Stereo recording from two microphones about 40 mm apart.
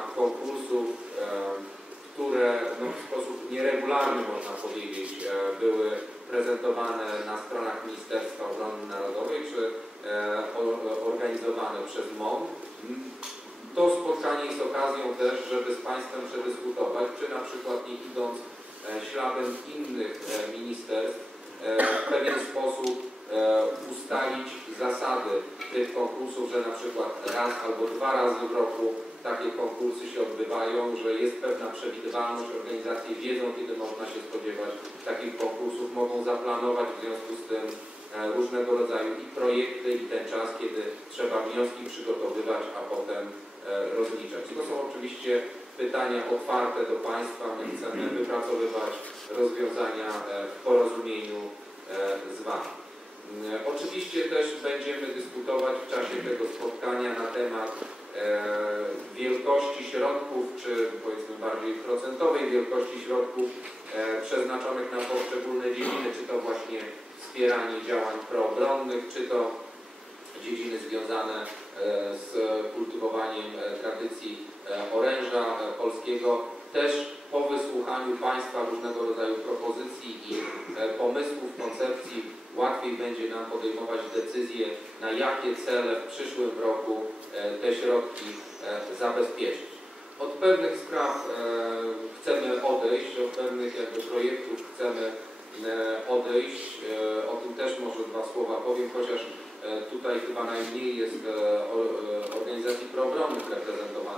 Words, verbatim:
konkursów, które no, w sposób nieregularny, można powiedzieć, były prezentowane na stronach Ministerstwa Obrony Narodowej czy organizowane przez M O N. To spotkanie jest okazją też, żeby z Państwem przedyskutować, czy na przykład nie idąc śladem innych ministerstw, w pewien sposób ustalić zasady tych konkursów, że na przykład raz albo dwa razy w roku takie konkursy się odbywają, że jest pewna przewidywalność, organizacje wiedzą, kiedy można się spodziewać takich konkursów, mogą zaplanować w związku z tym różnego rodzaju i projekty, i ten czas, kiedy trzeba wnioski przygotowywać, a potem rozliczać. To są oczywiście pytania otwarte do Państwa. My chcemy wypracowywać rozwiązania w porozumieniu z Wami. Oczywiście też będziemy dyskutować w czasie tego spotkania na temat wielkości środków, czy powiedzmy bardziej procentowej wielkości środków przeznaczonych na poszczególne dziedziny, czy to właśnie wspieranie działań proobronnych, czy to dziedziny związane z kultywowaniem tradycji oręża polskiego. Też po wysłuchaniu Państwa różnego rodzaju propozycji i pomysłów, koncepcji łatwiej będzie nam podejmować decyzje, na jakie cele w przyszłym roku te środki zabezpieczyć. Od pewnych spraw chcemy odejść, od pewnych jakby projektów chcemy odejść. O tym też może dwa słowa powiem, chociaż tutaj chyba najmniej jest organizacji proobronnych reprezentowanych.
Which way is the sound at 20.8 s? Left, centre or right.
Centre.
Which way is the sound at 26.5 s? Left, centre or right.
Centre.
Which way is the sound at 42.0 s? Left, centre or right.
Centre.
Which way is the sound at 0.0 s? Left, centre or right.
Centre.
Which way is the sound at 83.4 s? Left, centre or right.
Centre.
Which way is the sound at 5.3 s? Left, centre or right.
Centre.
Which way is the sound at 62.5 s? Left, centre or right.
Centre.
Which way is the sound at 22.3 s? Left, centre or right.
Centre.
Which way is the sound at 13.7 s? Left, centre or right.
Centre.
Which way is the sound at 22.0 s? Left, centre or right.
Centre.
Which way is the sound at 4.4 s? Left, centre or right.
Right.